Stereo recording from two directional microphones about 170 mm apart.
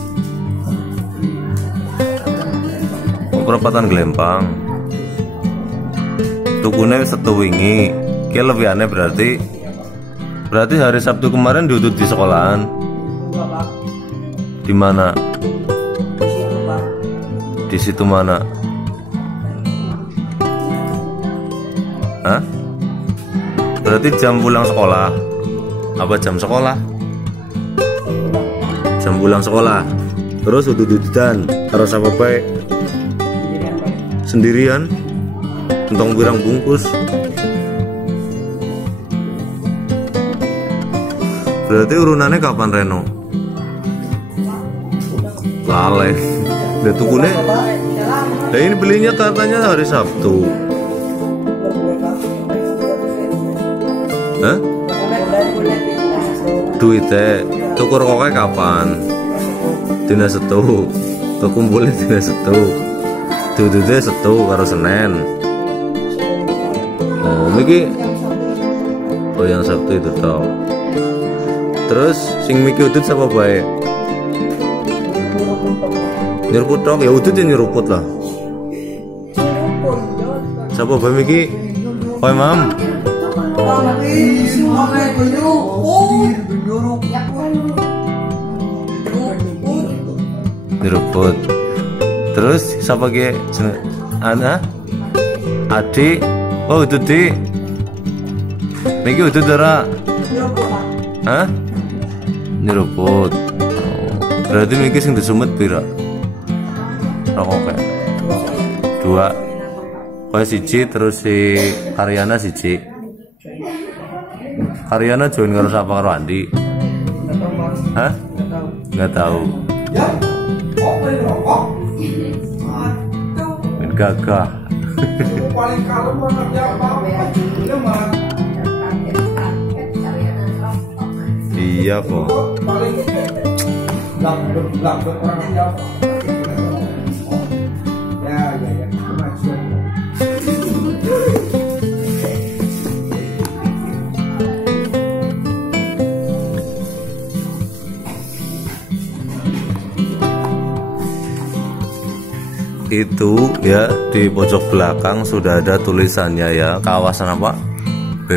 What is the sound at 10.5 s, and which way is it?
Speech, 20° left (ahead or behind).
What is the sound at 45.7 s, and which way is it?
Speech, 10° left (ahead or behind).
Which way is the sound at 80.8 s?
25° left (ahead or behind).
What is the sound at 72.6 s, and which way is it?
Speech, 5° left (ahead or behind).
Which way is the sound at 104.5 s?
Centre (ahead or behind).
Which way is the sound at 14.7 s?
20° left (ahead or behind).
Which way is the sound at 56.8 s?
5° left (ahead or behind).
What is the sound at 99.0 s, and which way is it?
Speech, 5° left (ahead or behind).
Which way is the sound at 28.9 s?
10° left (ahead or behind).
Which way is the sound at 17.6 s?
25° left (ahead or behind).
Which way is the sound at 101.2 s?
5° left (ahead or behind).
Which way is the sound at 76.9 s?
10° left (ahead or behind).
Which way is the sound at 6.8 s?
15° left (ahead or behind).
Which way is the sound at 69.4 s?
5° left (ahead or behind).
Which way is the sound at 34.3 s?
5° left (ahead or behind).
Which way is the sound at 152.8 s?
15° left (ahead or behind).